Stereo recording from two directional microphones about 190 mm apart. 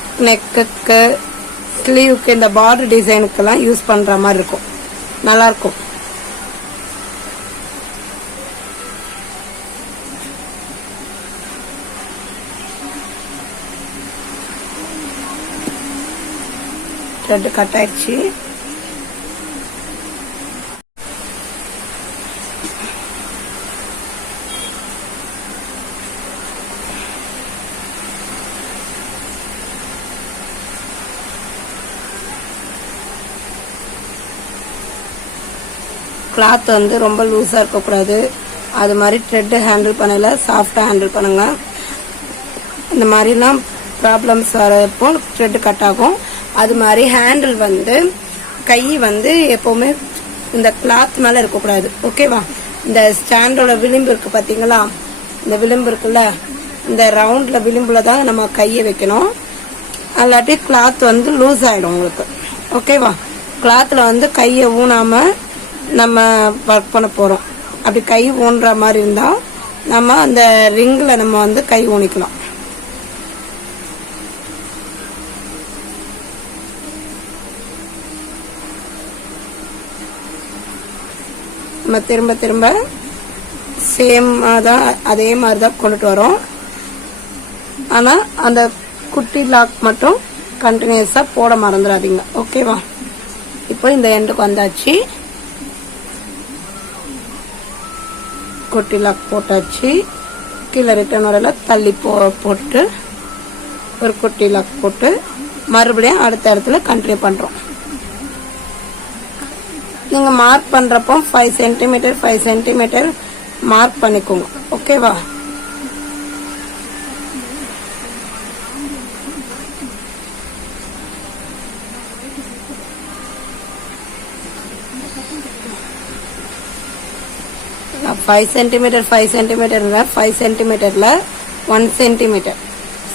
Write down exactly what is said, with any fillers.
நெக்குக்கு ஸ்லீவுக்கு இந்த border டிசைனுக்கெல்லாம் use பண்ணுற மாதிரி இருக்கும். நல்லாயிருக்கும். ரெண்டு கட் ஆயிடுச்சு. கிளாத் வந்து ரொம்ப லூஸா இருக்கக்கூடாது. அது மாதிரி த்ரெட் ஹேண்டில் பண்ணல, சாஃப்டா ஹேண்டில் பண்ணுங்க. இந்த மாதிரிலாம் ப்ராப்ளம்ஸ் வரப்போ த்ரெட் கட் ஆகும். அது மாதிரி ஹேண்டில் வந்து கை வந்து எப்பவுமே இந்த கிளாத் மேல இருக்கக்கூடாது. ஓகேவா? இந்த ஸ்டாண்டோட விளிம்பு இருக்கு பாத்தீங்களா, இந்த விளிம்பு இருக்குல்ல, இந்த ரவுண்ட்ல விளிம்புல தான் நம்ம கையை வைக்கணும். அல்லாட்டி கிளாத் வந்து லூஸ் ஆயிடும் உங்களுக்கு. ஓகேவா? கிளாத்ல வந்து கையை ஊனாம நம்ம ஒர்க் பண்ண போறோம். அப்படி கை ஊன்ற மாதிரி இருந்தா நம்ம அந்த ரிங்ல நம்ம வந்து கை ஊனிக்கலாம். நம்ம திரும்ப திரும்ப சேம் தான் அதே மாதிரிதான் கொண்டுட்டு வரோம். ஆனா அந்த குட்டி லாக் மட்டும் கண்டினியூஸா போட மறந்துடாதீங்க. ஓகேவா? இப்போ இந்த எண்டுக்கு வந்தாச்சு. குட்டி லாக் போட்டாச்சு. கீழே ரிட்டர்ன் வரல தள்ளி போ போட்டு ஒரு குட்டி லாக் போட்டு மறுபடியும் அடுத்த இடத்துல கண்டினியூ பண்றோம். நீங்க மார்க் பண்றப்போ five centimetre five centimetre mark பண்ணிக்கோங்க. ஓகேவா? Five centimetre five centimetre five சென்டிமீட்டர்ல one centimetre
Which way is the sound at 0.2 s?
25° left (ahead or behind).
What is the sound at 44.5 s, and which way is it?
A woman's voice, 30° left (ahead or behind).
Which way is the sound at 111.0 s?
25° left (ahead or behind).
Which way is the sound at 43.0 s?
30° left (ahead or behind).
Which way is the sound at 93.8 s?
25° left (ahead or behind).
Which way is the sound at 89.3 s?
25° left (ahead or behind).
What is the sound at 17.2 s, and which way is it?
Speech, 25° left (ahead or behind).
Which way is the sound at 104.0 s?
25° left (ahead or behind).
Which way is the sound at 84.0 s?
35° left (ahead or behind).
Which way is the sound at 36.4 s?
30° left (ahead or behind).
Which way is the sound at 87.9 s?
25° left (ahead or behind).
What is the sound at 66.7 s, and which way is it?
Speech, 30° left (ahead or behind).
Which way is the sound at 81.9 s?
30° left (ahead or behind).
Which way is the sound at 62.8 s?
25° left (ahead or behind).